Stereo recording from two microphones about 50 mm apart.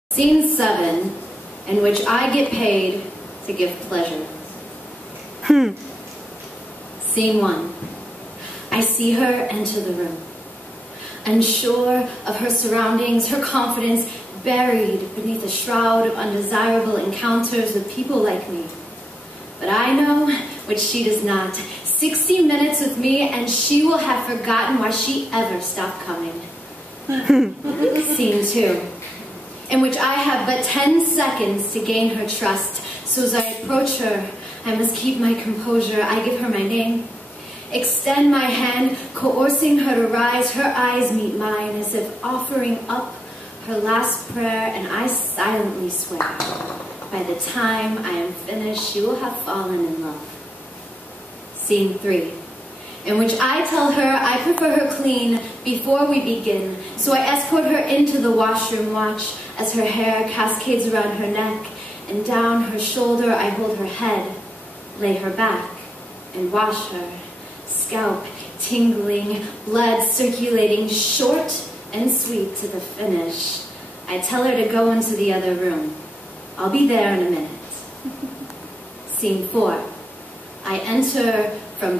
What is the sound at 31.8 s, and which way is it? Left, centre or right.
Speech, centre.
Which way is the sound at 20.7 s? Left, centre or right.
Centre.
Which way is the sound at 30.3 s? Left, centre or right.
Centre.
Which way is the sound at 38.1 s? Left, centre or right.
Centre.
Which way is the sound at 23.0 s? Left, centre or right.
Centre.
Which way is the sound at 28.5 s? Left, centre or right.
Centre.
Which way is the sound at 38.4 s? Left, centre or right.
Left.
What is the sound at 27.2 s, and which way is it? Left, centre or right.
Speech, centre.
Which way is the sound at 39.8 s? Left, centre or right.
Centre.